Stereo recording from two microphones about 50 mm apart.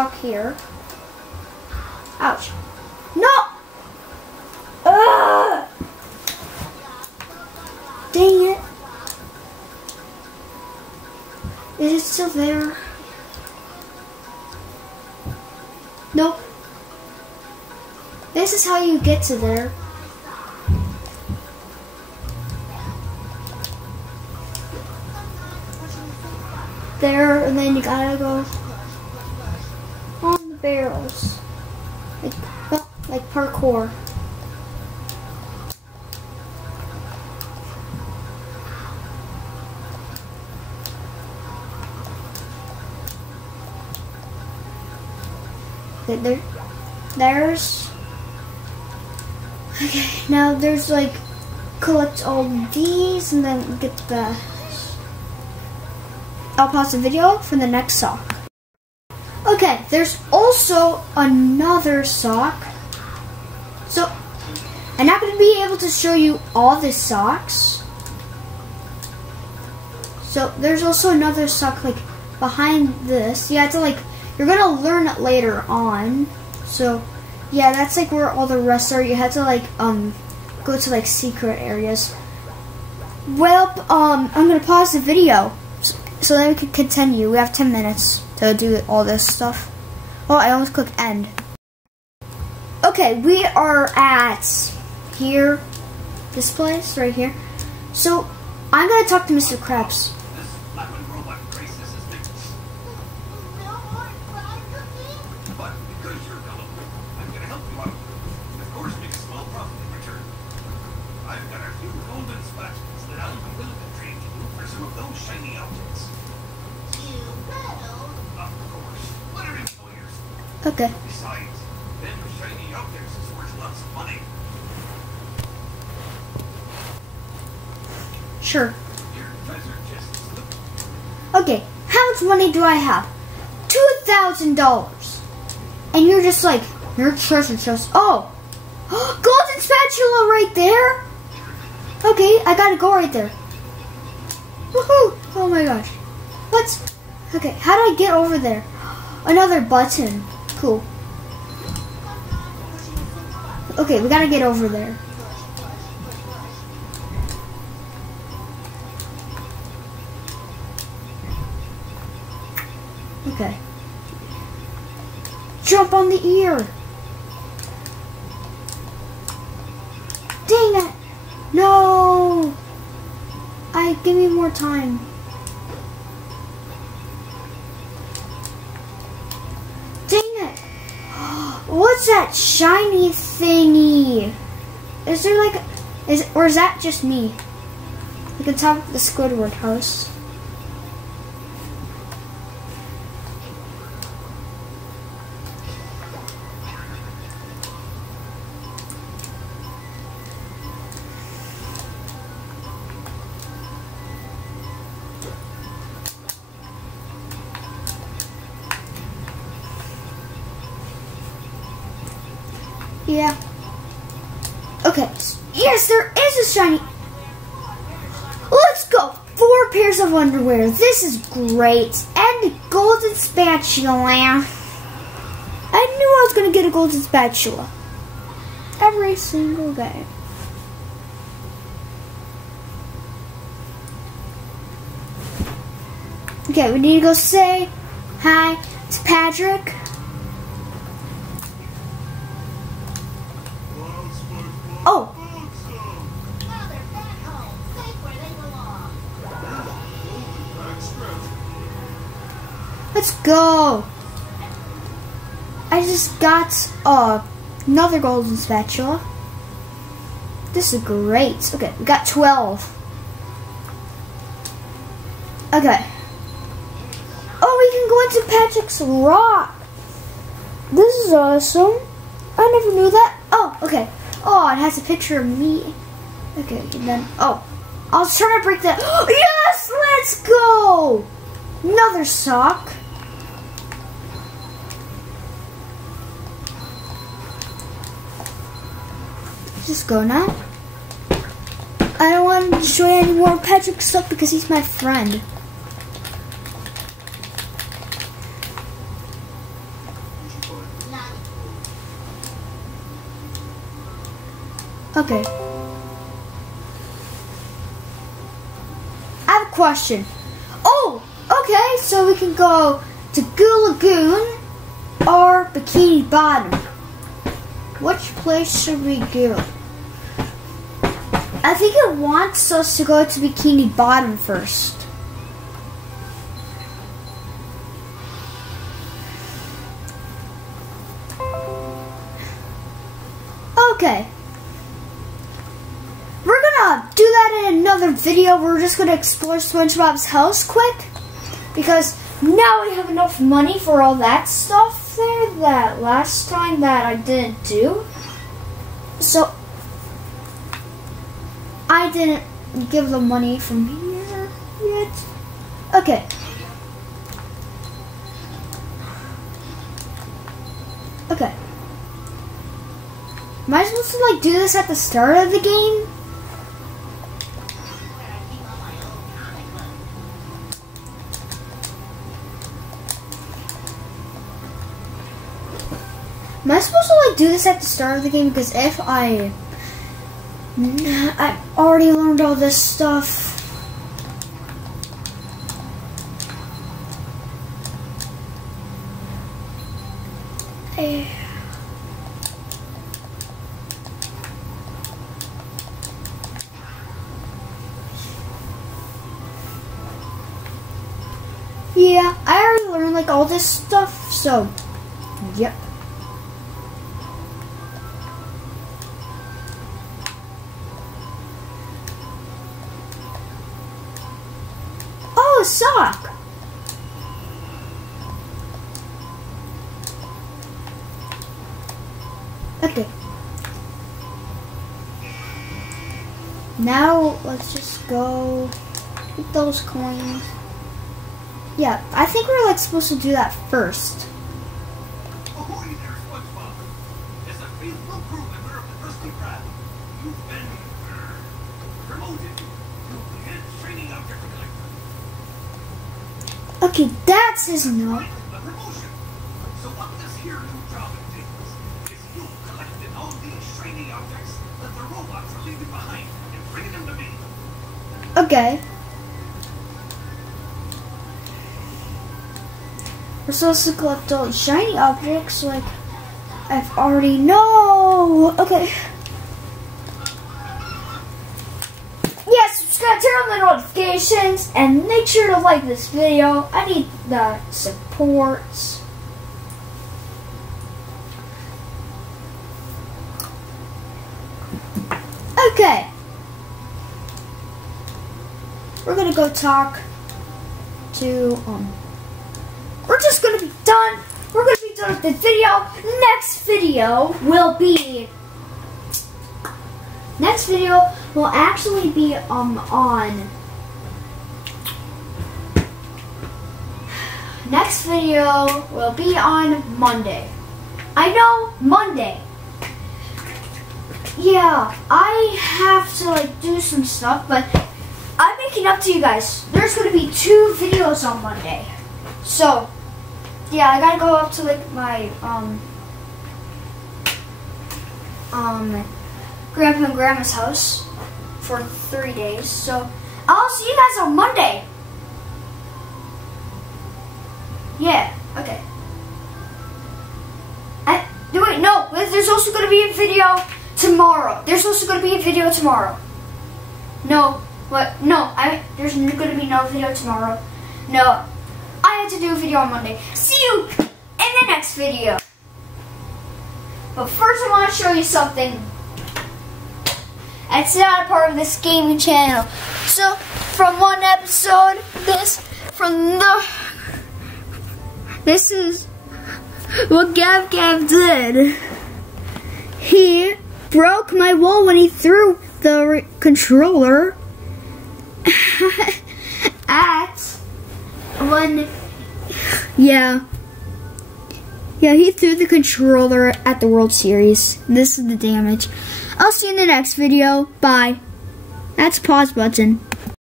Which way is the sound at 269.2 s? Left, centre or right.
Right.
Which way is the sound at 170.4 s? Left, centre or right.
Right.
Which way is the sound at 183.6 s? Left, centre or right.
Right.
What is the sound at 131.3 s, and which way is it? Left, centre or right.
A child's voice, right.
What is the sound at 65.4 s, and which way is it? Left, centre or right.
A woman's voice, right.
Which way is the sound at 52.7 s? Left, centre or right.
Right.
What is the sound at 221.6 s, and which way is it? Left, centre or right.
A woman's voice, right.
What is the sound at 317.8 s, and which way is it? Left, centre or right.
A child's voice, right.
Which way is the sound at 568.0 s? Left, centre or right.
Left.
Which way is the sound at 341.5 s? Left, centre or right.
Right.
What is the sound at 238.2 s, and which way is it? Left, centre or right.
Child singing, right.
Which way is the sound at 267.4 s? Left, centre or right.
Right.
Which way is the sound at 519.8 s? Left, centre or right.
Centre.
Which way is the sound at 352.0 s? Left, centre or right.
Right.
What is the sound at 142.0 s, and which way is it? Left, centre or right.
Speech, right.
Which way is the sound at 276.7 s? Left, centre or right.
Right.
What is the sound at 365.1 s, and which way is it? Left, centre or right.
Speech, right.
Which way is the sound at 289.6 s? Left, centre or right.
Right.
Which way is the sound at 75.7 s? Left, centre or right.
Right.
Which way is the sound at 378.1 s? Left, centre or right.
Right.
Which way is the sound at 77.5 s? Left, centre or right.
Right.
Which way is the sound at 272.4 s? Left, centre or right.
Right.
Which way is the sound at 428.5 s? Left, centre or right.
Right.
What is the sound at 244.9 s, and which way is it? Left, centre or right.
Babbling, right.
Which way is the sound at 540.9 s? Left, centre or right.
Right.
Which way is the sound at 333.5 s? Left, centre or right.
Right.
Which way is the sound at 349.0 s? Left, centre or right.
Right.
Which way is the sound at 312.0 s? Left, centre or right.
Right.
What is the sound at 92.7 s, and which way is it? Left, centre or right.
A child's voice, right.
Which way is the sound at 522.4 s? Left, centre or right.
Centre.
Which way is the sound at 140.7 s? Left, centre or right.
Right.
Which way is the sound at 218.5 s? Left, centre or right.
Right.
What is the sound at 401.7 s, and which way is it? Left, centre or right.
Child singing, right.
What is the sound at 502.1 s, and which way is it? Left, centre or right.
Speech, centre.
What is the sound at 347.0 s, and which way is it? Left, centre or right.
Music, right.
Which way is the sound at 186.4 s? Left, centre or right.
Right.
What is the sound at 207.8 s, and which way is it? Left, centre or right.
Music, right.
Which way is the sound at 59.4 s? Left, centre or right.
Right.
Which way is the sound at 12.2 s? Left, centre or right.
Right.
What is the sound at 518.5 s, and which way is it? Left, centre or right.
A woman's voice, right.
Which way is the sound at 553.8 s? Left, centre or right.
Right.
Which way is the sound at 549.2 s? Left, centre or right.
Right.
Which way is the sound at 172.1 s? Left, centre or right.
Right.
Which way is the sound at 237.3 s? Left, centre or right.
Right.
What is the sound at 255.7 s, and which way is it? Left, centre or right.
Child singing, right.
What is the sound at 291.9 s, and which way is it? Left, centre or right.
Child singing, right.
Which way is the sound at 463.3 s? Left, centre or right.
Right.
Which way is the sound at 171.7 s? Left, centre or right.
Right.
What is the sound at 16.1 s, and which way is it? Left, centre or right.
Music, right.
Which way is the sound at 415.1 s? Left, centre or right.
Right.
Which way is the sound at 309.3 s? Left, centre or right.
Right.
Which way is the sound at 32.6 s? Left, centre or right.
Right.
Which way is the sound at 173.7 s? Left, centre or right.
Right.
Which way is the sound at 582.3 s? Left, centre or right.
Left.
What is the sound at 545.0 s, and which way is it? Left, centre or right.
A woman's voice, right.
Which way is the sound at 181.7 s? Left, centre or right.
Right.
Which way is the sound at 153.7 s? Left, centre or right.
Right.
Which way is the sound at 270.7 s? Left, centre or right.
Right.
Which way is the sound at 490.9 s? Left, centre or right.
Right.